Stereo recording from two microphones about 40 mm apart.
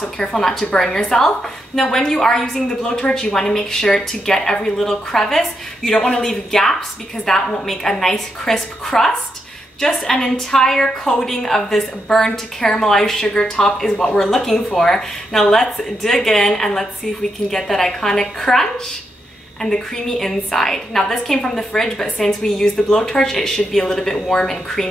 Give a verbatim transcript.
So careful not to burn yourself. Now when you are using the blowtorch, you want to make sure to get every little crevice. You don't want to leave gaps because that won't make a nice crisp crust. Just an entire coating of this burnt caramelized sugar top is what we're looking for. Now let's dig in and let's see if we can get that iconic crunch and the creamy inside. Now this came from the fridge, but since we used the blowtorch, it should be a little bit warm and creamy.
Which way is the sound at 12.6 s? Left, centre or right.
Centre.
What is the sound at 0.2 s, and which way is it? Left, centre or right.
A woman's voice, centre.